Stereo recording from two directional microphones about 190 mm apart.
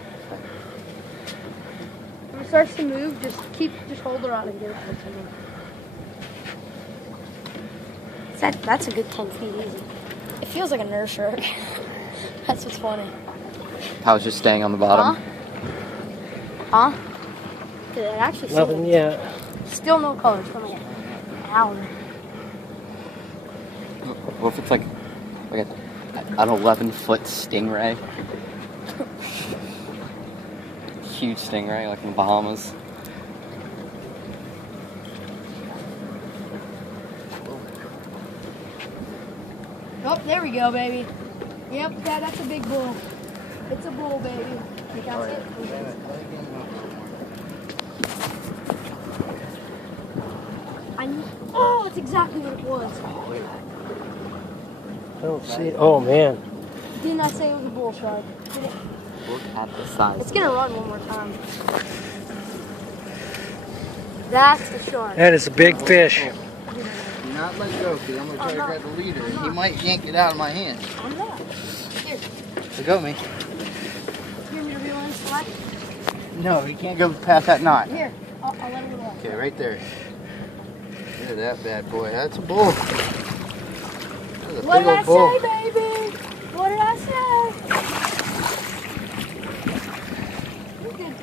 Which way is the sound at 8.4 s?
Centre (ahead or behind).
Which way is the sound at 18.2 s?
10° right (ahead or behind).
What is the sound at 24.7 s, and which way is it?
Speech, 25° right (ahead or behind).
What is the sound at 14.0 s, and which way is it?
Speech, 20° right (ahead or behind).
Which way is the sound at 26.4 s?
10° right (ahead or behind).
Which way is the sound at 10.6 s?
15° right (ahead or behind).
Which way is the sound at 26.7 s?
20° right (ahead or behind).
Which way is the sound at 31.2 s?
35° right (ahead or behind).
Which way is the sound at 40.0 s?
35° left (ahead or behind).